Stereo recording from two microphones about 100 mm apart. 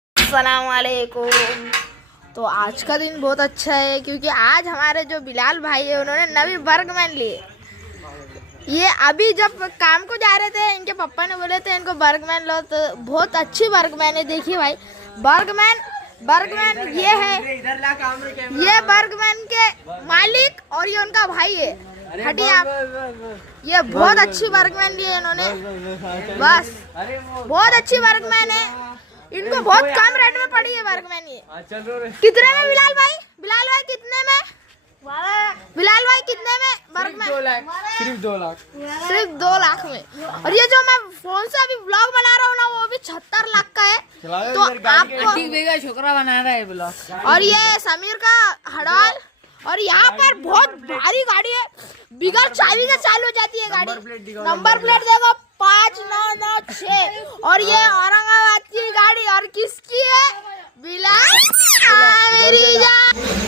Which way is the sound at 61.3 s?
10° left (ahead or behind).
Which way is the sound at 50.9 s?
50° left (ahead or behind).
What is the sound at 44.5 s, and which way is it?
A child's voice, 45° left (ahead or behind).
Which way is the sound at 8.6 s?
30° left (ahead or behind).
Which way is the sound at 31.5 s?
30° right (ahead or behind).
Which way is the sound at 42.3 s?
45° left (ahead or behind).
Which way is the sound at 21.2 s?
30° left (ahead or behind).